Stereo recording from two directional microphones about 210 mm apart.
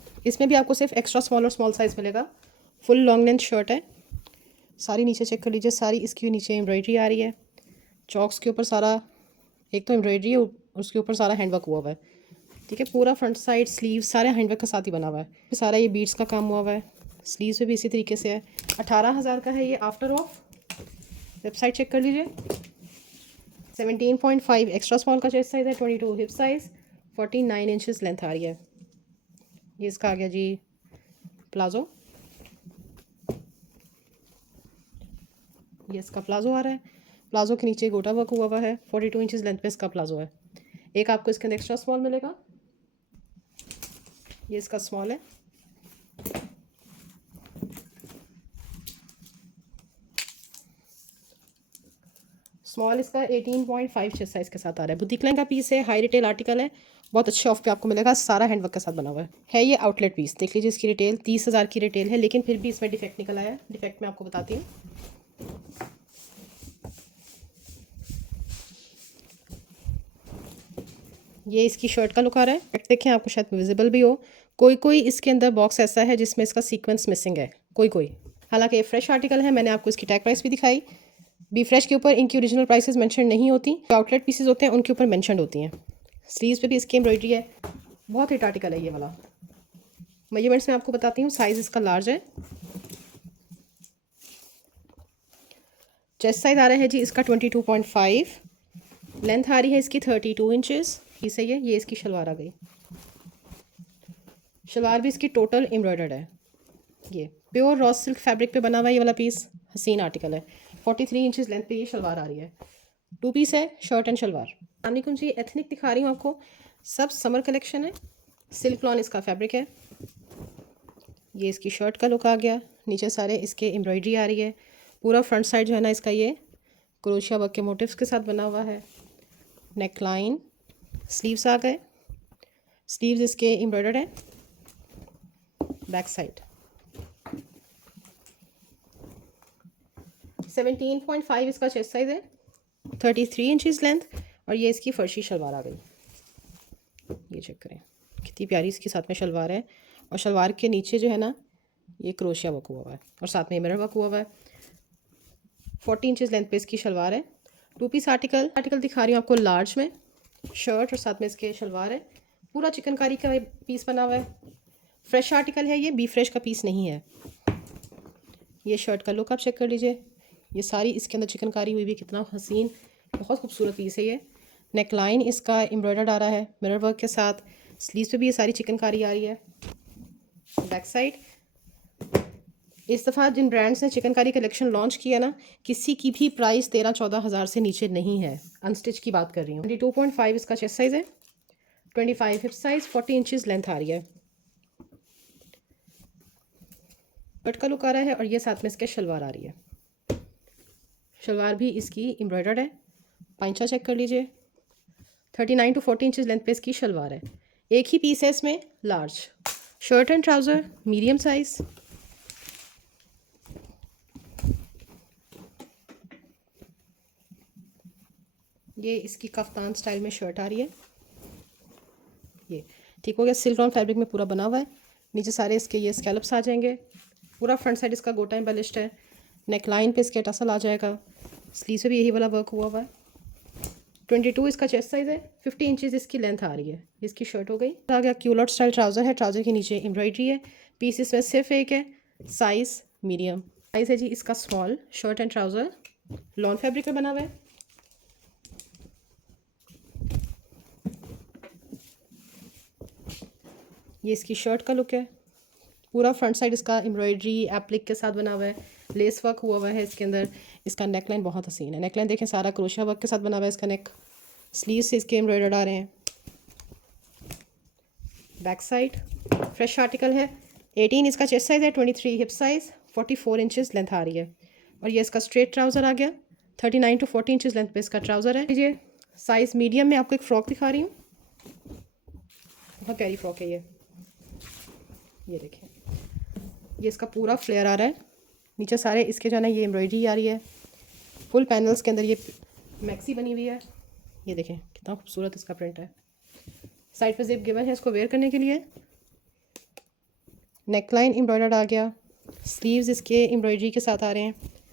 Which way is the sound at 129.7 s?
25° right (ahead or behind).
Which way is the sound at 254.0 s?
35° right (ahead or behind).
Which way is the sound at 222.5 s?
30° right (ahead or behind).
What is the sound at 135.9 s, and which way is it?
Speech, 40° right (ahead or behind).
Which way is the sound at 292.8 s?
50° right (ahead or behind).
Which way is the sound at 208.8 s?
40° right (ahead or behind).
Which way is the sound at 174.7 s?
25° right (ahead or behind).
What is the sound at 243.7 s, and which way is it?
Speech, 45° right (ahead or behind).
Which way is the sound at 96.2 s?
40° right (ahead or behind).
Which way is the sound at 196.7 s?
40° right (ahead or behind).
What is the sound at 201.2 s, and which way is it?
Speech, 45° right (ahead or behind).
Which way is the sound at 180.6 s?
45° right (ahead or behind).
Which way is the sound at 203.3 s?
25° right (ahead or behind).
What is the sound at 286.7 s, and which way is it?
Speech, 50° right (ahead or behind).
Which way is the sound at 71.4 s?
40° right (ahead or behind).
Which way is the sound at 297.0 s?
50° right (ahead or behind).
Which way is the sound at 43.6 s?
25° right (ahead or behind).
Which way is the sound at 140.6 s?
50° right (ahead or behind).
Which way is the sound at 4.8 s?
20° right (ahead or behind).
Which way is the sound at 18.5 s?
40° right (ahead or behind).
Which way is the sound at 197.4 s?
35° right (ahead or behind).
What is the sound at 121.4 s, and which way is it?
Speech, 40° right (ahead or behind).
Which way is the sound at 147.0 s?
45° right (ahead or behind).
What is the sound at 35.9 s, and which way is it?
A woman's voice, 40° right (ahead or behind).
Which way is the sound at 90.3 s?
45° right (ahead or behind).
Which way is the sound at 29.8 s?
40° right (ahead or behind).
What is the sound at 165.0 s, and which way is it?
A woman's voice, 45° right (ahead or behind).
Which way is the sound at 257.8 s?
45° right (ahead or behind).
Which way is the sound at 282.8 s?
45° right (ahead or behind).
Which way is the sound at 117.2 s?
40° right (ahead or behind).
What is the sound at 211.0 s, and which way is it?
Speech, 40° right (ahead or behind).